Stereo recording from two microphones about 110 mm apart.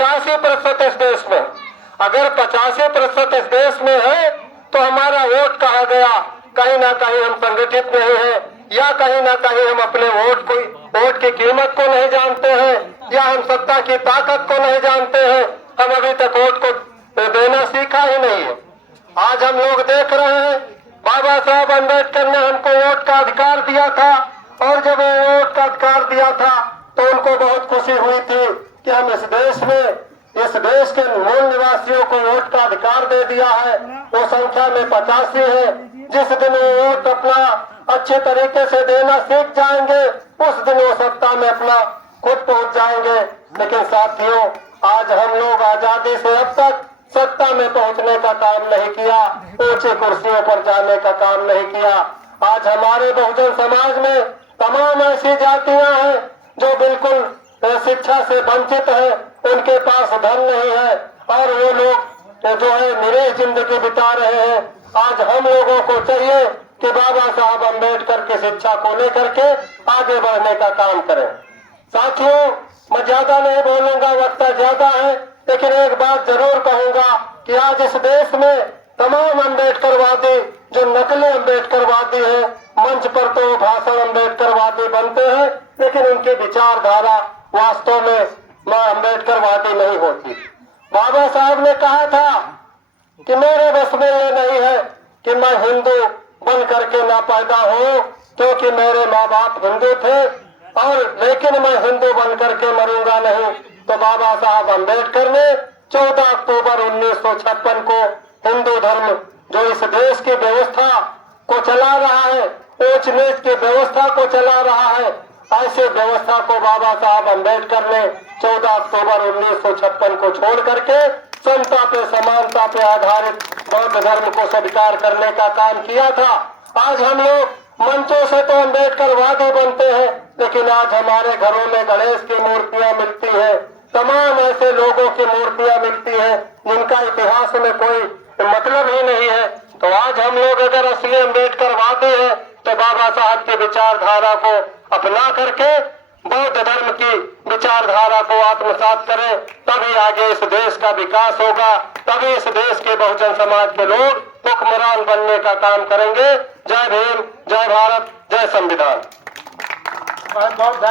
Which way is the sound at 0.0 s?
50° left (ahead or behind).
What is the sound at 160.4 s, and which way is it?
Speech, 50° left (ahead or behind).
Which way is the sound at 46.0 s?
50° left (ahead or behind).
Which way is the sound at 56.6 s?
55° left (ahead or behind).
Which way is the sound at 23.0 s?
45° left (ahead or behind).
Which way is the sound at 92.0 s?
50° left (ahead or behind).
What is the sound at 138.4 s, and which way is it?
A man's voice, 65° left (ahead or behind).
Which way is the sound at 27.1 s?
60° left (ahead or behind).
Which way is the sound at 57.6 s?
55° left (ahead or behind).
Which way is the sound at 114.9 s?
55° left (ahead or behind).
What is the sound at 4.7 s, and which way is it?
A man's voice, 50° left (ahead or behind).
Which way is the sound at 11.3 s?
60° left (ahead or behind).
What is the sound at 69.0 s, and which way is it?
A man's voice, 55° left (ahead or behind).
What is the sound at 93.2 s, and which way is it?
A man's voice, 50° left (ahead or behind).